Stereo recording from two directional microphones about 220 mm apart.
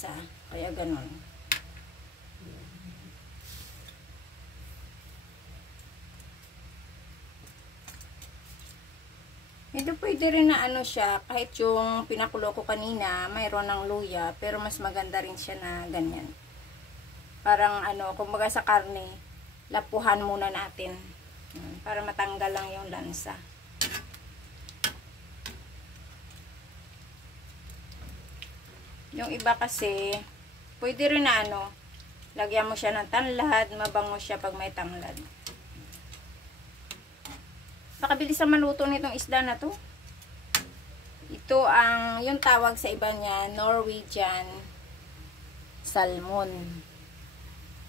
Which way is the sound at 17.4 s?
5° left (ahead or behind).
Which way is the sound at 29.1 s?
Centre (ahead or behind).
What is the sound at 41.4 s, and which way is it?
A woman's voice, centre (ahead or behind).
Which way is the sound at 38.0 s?
5° left (ahead or behind).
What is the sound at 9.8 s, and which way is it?
A woman's voice, 20° left (ahead or behind).